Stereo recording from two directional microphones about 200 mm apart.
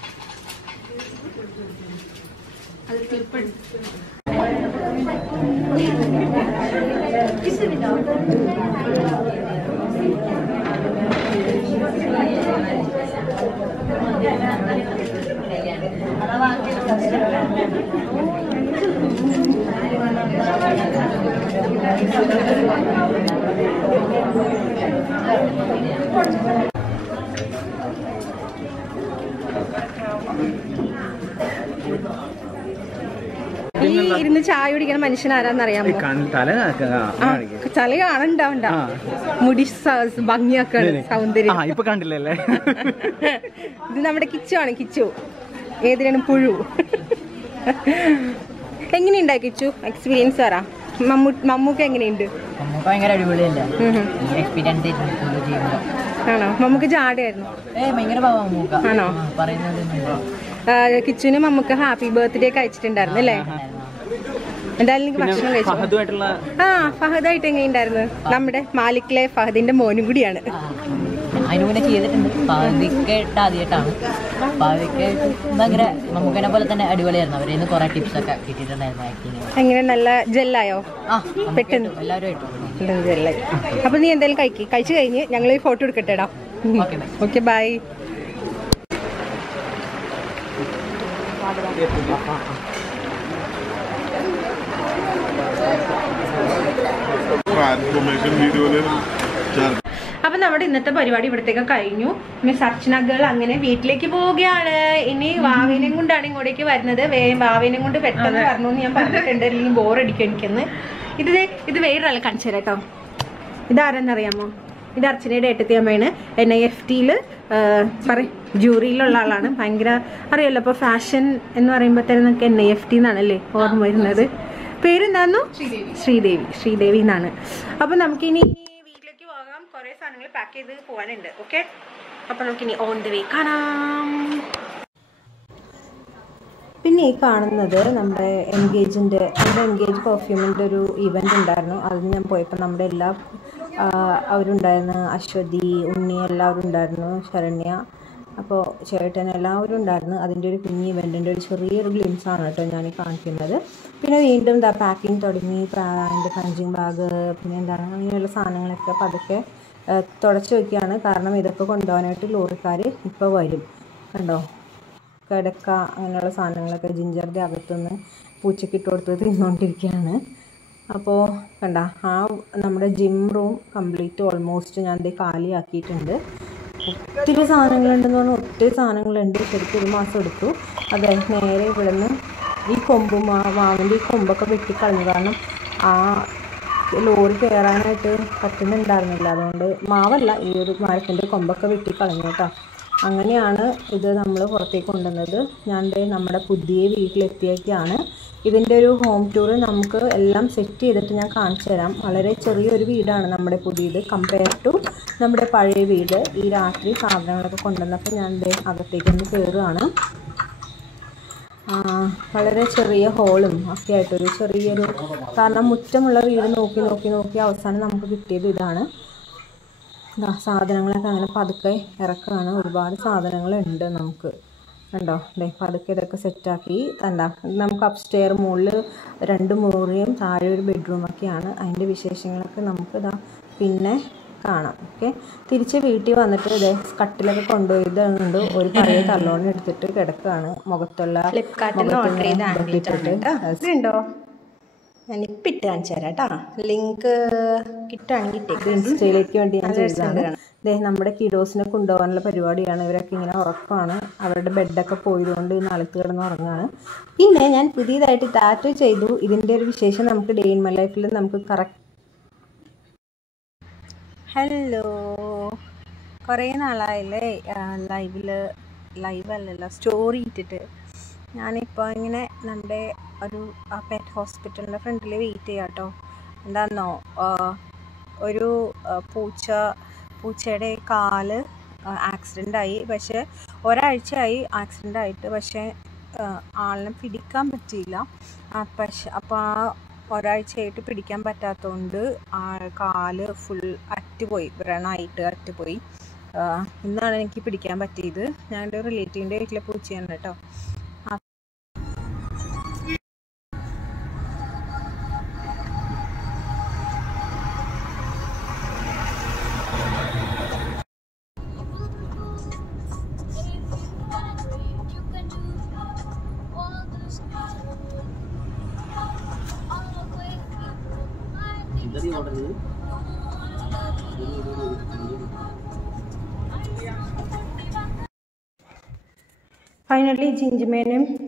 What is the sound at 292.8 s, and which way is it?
Speech, centre (ahead or behind).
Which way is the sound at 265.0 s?
5° left (ahead or behind).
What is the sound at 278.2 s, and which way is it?
Speech, 10° right (ahead or behind).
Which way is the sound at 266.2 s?
10° right (ahead or behind).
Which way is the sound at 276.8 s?
10° left (ahead or behind).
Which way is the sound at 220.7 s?
25° left (ahead or behind).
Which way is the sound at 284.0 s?
10° right (ahead or behind).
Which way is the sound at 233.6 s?
25° left (ahead or behind).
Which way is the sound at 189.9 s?
30° left (ahead or behind).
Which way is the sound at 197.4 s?
25° left (ahead or behind).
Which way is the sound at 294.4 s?
10° right (ahead or behind).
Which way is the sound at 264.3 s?
10° right (ahead or behind).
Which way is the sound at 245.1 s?
Centre (ahead or behind).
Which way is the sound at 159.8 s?
30° left (ahead or behind).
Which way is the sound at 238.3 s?
35° left (ahead or behind).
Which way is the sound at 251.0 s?
30° left (ahead or behind).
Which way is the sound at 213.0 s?
30° left (ahead or behind).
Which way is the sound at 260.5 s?
25° left (ahead or behind).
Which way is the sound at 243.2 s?
Centre (ahead or behind).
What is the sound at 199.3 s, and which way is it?
A woman's voice, 25° left (ahead or behind).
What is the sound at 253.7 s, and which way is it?
A woman's voice, 30° left (ahead or behind).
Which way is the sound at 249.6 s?
5° left (ahead or behind).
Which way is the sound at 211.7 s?
30° left (ahead or behind).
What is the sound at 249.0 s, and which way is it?
A woman's voice, 25° left (ahead or behind).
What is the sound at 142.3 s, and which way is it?
Speech, 30° left (ahead or behind).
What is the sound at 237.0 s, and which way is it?
A woman's voice, 25° left (ahead or behind).